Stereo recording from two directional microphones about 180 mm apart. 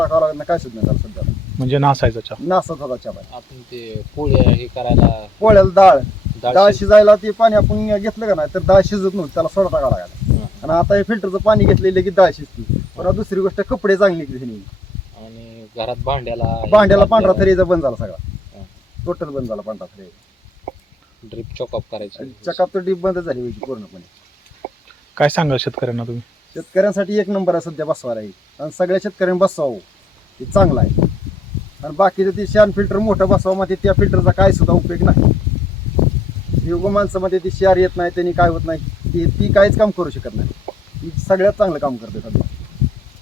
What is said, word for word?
टाकावं लागत नाही, काय सुद्धा नाही सध्या. म्हणजे नासायचा चहा, नासात होता चहा. आपण ते पोळ्या हे करायला, पोळ्याला डाळ डाळ शिजायला ते पाणी आपण घेतलं का नाही तर डाळ शिजत नव्हतं, त्याला सोडा टाकावा लागला. आणि आता हे फिल्टरचं पाणी घेतलेलं की डाळ शिजते. पण दुसरी गोष्ट कपडे चांगली निघली. आणि घरात भांड्याला भांड्याला पांढरा थरीचा बंद झाला सगळा, टोटल बंद झाला पांढरा थरी. ड्रिप चॉकअप करायचं, चॉकअप तर ड्रिप बंद झाली पूर्णपणे. काय सांगाल शेतकऱ्यांना तुम्ही? शेतकऱ्यांसाठी एक नंबर आहे सध्या बसवायला आहे. आणि सगळ्या शेतकऱ्यांनी बसवावं, हे चांगलं आहे. आणि बाकीचं ते शान फिल्टर मोठं बसवा मध्ये त्या फिल्टरचा काय सुद्धा उपयोग नाही. युग माणसामध्ये ती शेअर येत नाही, त्यांनी काय होत नाही, ती ती काहीच काम करू शकत नाही. ती सगळ्यात चांगलं काम करते सध्या.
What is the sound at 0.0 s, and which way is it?
Speech, 10° left (ahead or behind).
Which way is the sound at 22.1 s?
15° left (ahead or behind).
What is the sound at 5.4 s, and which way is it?
Speech, 10° left (ahead or behind).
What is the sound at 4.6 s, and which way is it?
Speech, 45° left (ahead or behind).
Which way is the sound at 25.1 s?
5° left (ahead or behind).